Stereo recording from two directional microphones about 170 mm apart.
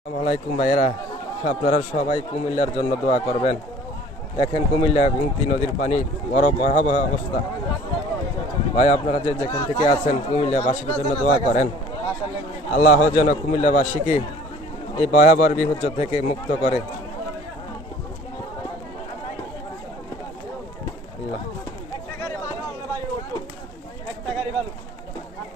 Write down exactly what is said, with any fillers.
আসসালামু আলাইকুম ভাইয়েরা, আপনারা সবাই কুমিল্লার জন্য দোয়া করবেন। দেখেন কুমিল্লা গুমতি নদীর পানি বড় ভয়াবহ অবস্থা। ভাই আপনারা যে যেখান থেকে আছেন কুমিল্লাবাসীর জন্য দোয়া করেন। আল্লাহ যেন কুমিল্লাবাসীকে এই ভয়াবহ বিপর্যয় থেকে মুক্ত করে। আল্লাহ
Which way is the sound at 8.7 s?
40° left (ahead or behind).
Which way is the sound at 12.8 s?
45° left (ahead or behind).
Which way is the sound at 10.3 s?
40° left (ahead or behind).